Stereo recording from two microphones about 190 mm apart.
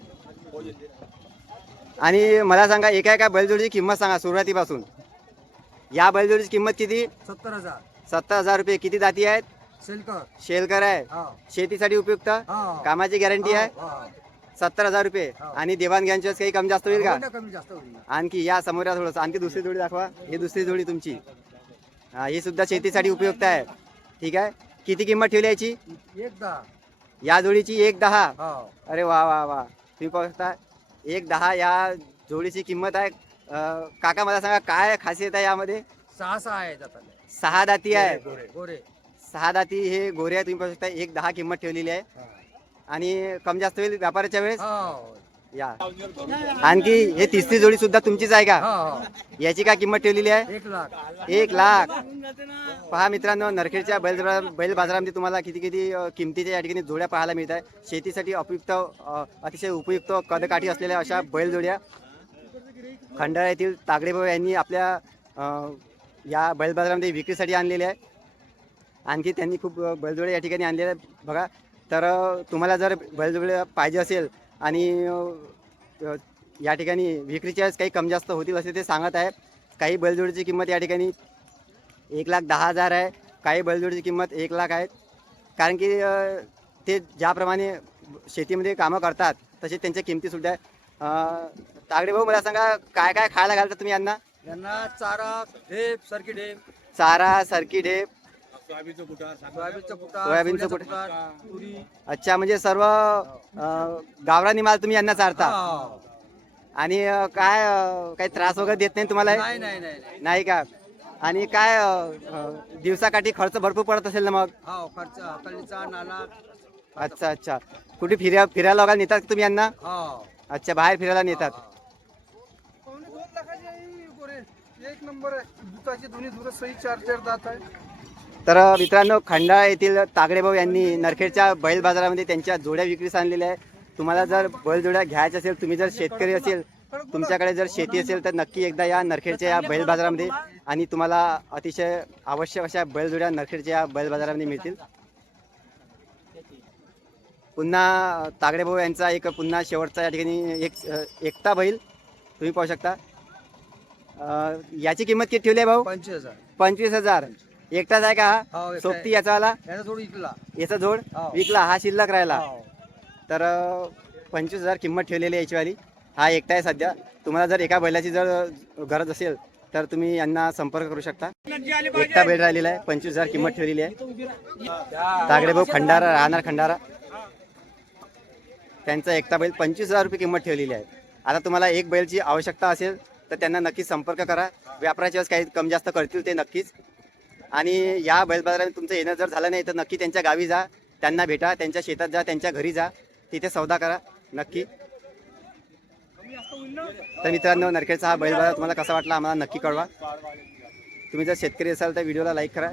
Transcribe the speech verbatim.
आणि मला सांगा एका एका बैलजोडीची किंमत सांगा सुरुवातीपासून. या बैलजोडीची किंमत किती? सत्तर हजार. सत्तर हजार रुपये. किती दाती आहेत? शेलकर. शेलकर आहे. शेतीसाठी उपयुक्त, कामाची गॅरंटी आहे. सत्तर हजार रुपये. आणि देवाणघ्यानच्या काही कमी जास्त होईल का? आणखी या समोर या थोडंसं. आणखी दुसरी जोडी दाखवा. ही दुसरी जोडी तुमची. हा ही सुद्धा शेतीसाठी उपयुक्त आहे. ठीक आहे. किती किंमत ठेवली याची? एक दहा. या जोडीची एक दहा. अरे वा वा वा. तुम्ही पाहता एक दहा या जोडीची किंमत आहे. काका मला सांगा काय खासियत आहे यामध्ये? सहा सहा आहे. सहा दाती आहे. गोरे. सहा दाती हे गोरे आहे. तुम्ही पाहू शकता. एक दहा किंमत ठेवलेली आहे. आणि कमी जास्त होईल व्यापाराच्या वेळेस. या आणखी हे तिसरी जोडी सुद्धा तुमचीच आहे का? याची काय किंमत ठेवलेली आहे? एक लाख. एक लाख. पहा मित्रांनो, नरखेडच्या बैल बैल बाजारामध्ये तुम्हाला किती किती किमतीच्या या ठिकाणी जोड्या पाहायला मिळत आहे. शेतीसाठी उपयुक्त, अतिशय उपयुक्त कदकाठी असलेल्या अशा बैल जोड्या खंडाळा येथील तागडे भाऊ यांनी आपल्या या बैल बाजारामध्ये विक्रीसाठी आणलेल्या आहे. आणखी त्यांनी खूप बैलजोड्या या ठिकाणी आणलेल्या आहेत बघा. तर तुम्हाला जर बैलजोड्या पाहिजे असेल आणि या ठिकाणी विक्रीच्या काही कमी जास्त होतील असे ते सांगत आहे. काही बैलजोडीची किंमत या ठिकाणी एक लाख दहा हजार आहे. काही बैलजोडीची किंमत एक लाख आहे. कारण की ते ज्याप्रमाणे शेतीमध्ये कामं करतात तसे त्यांच्या किमतीसुद्धा आहे. तागडे भाऊ मला सांगा काय काय खायला घालता तुम्ही यांना? यांना चारा, ढेप, सरकी ढेप. चारा, सरकी ढेप, सोयाबीनचं कुटार, सोयाबीनचं कुटार, तुरी. अच्छा, म्हणजे सर्व गावरानी माल तुम्ही यांना चारता. आणि काय काही त्रास वगैरे देत नाही तुम्हाला? नाही नाही नाही का? आणि काय दिवसाकाठी खर्च भरपूर पडत असेल ना मग? हो, खर्च अकलीचा नाला. अच्छा अच्छा. कुठे फिरा फिरायला वगैरे नेतात तुम्ही यांना? अच्छा, बाहेर फिरायला नेतात. एक नंबर आहे. दुधाची दोन्ही दूध सही चार चार दात आहे. तर मित्रांनो, खंडाळा येथील तागडे भाऊ यांनी नरखेडच्या बैल बाजारामध्ये त्यांच्या जोड्या विक्रीस आणलेल्या आहे. तुम्हाला जर बैल जोड्या घ्यायच्या असेल, तुम्ही जर शेतकरी असेल, तुमच्याकडे जर शेती असेल तर नक्की एकदा या नरखेडच्या या बैल बाजारामध्ये. आणि तुम्हाला अतिशय आवश्यक अशा बैल जोड्या नरखेडच्या या बैल बाजारामध्ये मिळतील. पुन्हा तागडे भाऊ यांचा एक पुन्हा शेवटचा या ठिकाणी एक एकटा बैल तुम्ही पाहू शकता. याची किंमत किती ठेवली आहे भाऊ? पंचवीस हजार. पंचवीस हजार. एकटाच आहे का हा? सोबती याचा वाला? याचा जोड विकला. याचा जोड विकला. हा शिल्लक राहिला. तर पंचवीस हजार किंमत ठेवलेली आहे याचीवाली. हा एकटा आहे सध्या. तुम्हाला जर एका बैलाची जर गरज असेल तर तुम्ही यांना संपर्क करू शकता. एकटा बैल राहिलेला आहे. पंचवीस हजार किंमत ठेवलेली आहे. तागडे भाऊ खंडारा, राहणार खंडारा. त्यांचा एकटा बैल पंचवीस हजार रुपये किंमत ठेवलेली आहे. आता तुम्हाला एक बैलची आवश्यकता असेल तर त्यांना नक्कीच संपर्क करा. व्यापाराच्या वेळेस काही कमी जास्त करतील ते नक्कीच. आणि या बैल बाजारात तुमचं येणं जर झालं नाही तर नक्की त्यांच्या गावी जा, त्यांना भेटा, त्यांच्या शेतात जा, त्यांच्या घरी जा, तिथे सौदा करा नक्की. तर मित्रांनो, नरखेडचा हा बैल बाजार तुम्हाला कसा वाटला आम्हाला नक्की कळवा. तुम्ही जर शेतकरी असाल तर व्हिडिओला लाईक करा.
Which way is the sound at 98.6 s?
65° right (ahead or behind).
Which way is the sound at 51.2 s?
5° right (ahead or behind).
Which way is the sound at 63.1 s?
Centre (ahead or behind).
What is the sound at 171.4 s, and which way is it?
A man's voice, 60° right (ahead or behind).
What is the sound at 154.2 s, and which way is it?
Speech, 5° right (ahead or behind).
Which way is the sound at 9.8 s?
15° right (ahead or behind).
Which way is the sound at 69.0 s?
5° right (ahead or behind).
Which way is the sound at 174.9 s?
10° right (ahead or behind).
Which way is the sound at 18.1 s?
Centre (ahead or behind).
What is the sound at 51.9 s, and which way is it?
Speech, 50° right (ahead or behind).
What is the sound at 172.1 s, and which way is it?
Speech, 5° left (ahead or behind).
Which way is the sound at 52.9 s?
Centre (ahead or behind).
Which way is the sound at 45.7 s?
30° right (ahead or behind).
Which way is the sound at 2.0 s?
Centre (ahead or behind).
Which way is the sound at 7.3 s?
15° right (ahead or behind).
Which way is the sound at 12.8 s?
Centre (ahead or behind).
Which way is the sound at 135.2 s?
10° right (ahead or behind).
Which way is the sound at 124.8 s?
10° right (ahead or behind).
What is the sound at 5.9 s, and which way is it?
Speech, centre (ahead or behind).